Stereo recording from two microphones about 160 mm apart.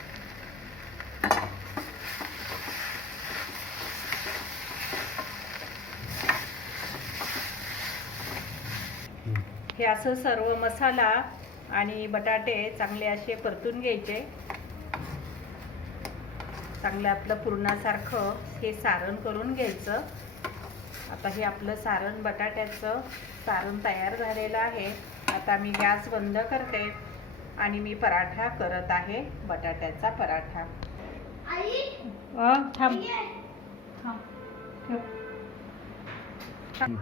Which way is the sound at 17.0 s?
60° left (ahead or behind).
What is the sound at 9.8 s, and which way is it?
A woman's voice, 60° left (ahead or behind).